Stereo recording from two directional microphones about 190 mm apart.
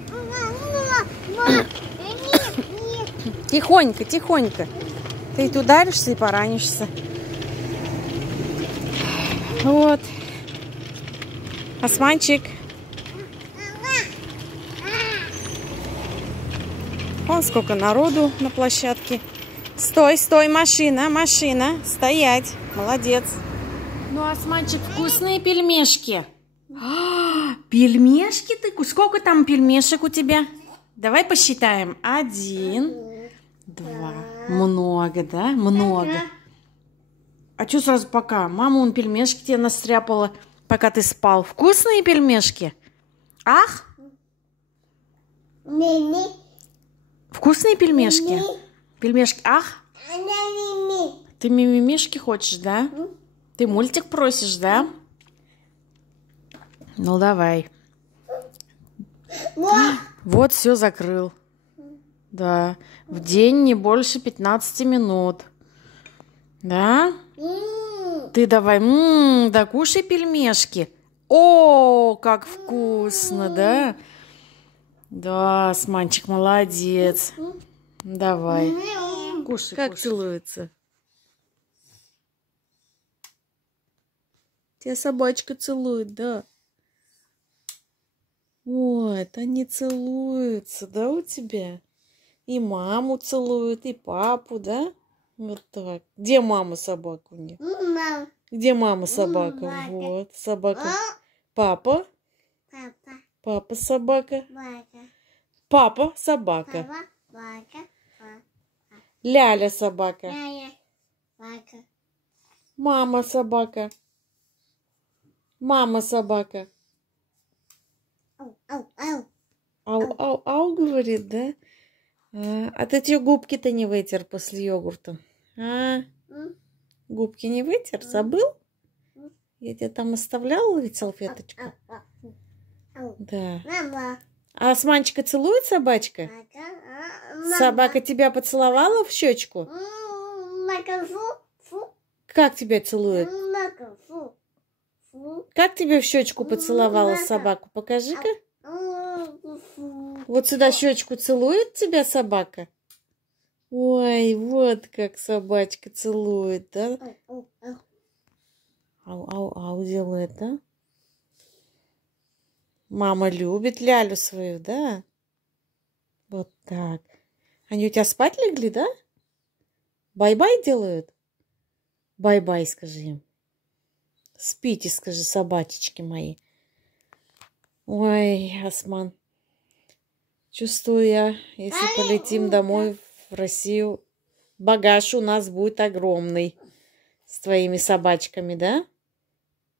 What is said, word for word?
Тихонько, тихонько. Ты тут ударишься и поранишься. Вот. Османчик. Вон сколько народу на площадке. Стой, стой, машина, машина. Стоять. Молодец. Ну, Османчик, вкусные пельмешки. А, пельмешки ты? Сколько там пельмешек у тебя? Давай посчитаем. Один, два. Много, да? Много. А что сразу пока? Мама, он пельмешки тебе настряпала, пока ты спал. Вкусные пельмешки? Ах? Вкусные пельмешки? Пельмешки? Ах? Ты мимимишки хочешь, да? Ты мультик просишь, да? Ну, давай. Вот, все закрыл. Да. В день не больше пятнадцати минут. Да? Ты давай, м-м, да кушай пельмешки. О, как вкусно, да? Да, Османчик, молодец. Давай. Кушай, как кушай. Целуется. Тебя собачка целует, да? Вот, они целуются, да, у тебя? И маму целуют, и папу, да? Вот так. Где мама собака у них? Мама. Где мама собака? Мама. Вот, собака. Папа? Папа. Папа собака. Папа. Папа собака. Папа. Папа. Ляля собака. Ляля собака. Мама собака. Мама собака. Ау, ау, ау. Ау, ау, ау, говорит, да? А, а ты эти губки-то не вытер после йогурта? А? Губки не вытер? Забыл? Я тебе там оставляла ведь салфеточку? Да. А Османчика целует собачка? Собака тебя поцеловала в щечку? Как тебя целует? Как тебе в щечку поцеловала собаку? Покажи-ка. Вот сюда щечку целует тебя собака? Ой, вот как собачка целует, да? Ау-ау-ау делает, да? Мама любит Лялю свою, да? Вот так. Они у тебя спать легли, да? Бай-бай делают? Бай-бай, скажи им. Спите, скажи, собачечки мои. Ой, Осман. Чувствую я, если полетим домой в Россию, багаж у нас будет огромный с твоими собачками, да?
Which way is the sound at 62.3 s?
30° left (ahead or behind).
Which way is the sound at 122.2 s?
40° right (ahead or behind).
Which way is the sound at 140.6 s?
5° left (ahead or behind).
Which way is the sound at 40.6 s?
45° left (ahead or behind).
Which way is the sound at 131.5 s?
Centre (ahead or behind).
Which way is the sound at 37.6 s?
25° left (ahead or behind).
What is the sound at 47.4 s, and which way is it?
Speech, 50° left (ahead or behind).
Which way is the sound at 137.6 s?
45° right (ahead or behind).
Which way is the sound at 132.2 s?
10° left (ahead or behind).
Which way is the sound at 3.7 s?
10° left (ahead or behind).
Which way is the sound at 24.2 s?
20° left (ahead or behind).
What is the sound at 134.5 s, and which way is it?
Speech, 40° right (ahead or behind).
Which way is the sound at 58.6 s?
50° left (ahead or behind).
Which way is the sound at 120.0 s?
35° right (ahead or behind).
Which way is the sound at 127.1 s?
45° right (ahead or behind).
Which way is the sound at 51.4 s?
30° left (ahead or behind).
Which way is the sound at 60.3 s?
45° left (ahead or behind).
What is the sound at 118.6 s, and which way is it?
Babbling, centre (ahead or behind).